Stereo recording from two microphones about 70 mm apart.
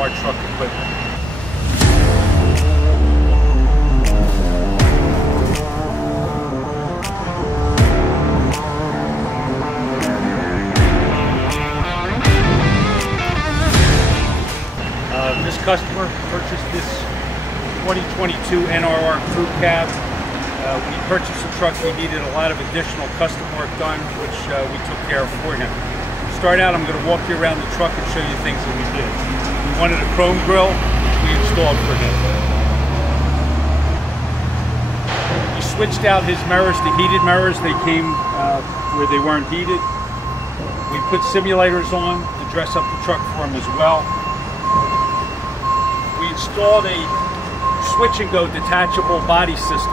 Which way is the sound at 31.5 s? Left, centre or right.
Centre.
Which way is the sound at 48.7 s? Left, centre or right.
Left.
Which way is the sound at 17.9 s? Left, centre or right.
Centre.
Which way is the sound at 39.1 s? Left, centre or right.
Centre.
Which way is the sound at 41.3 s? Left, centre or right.
Centre.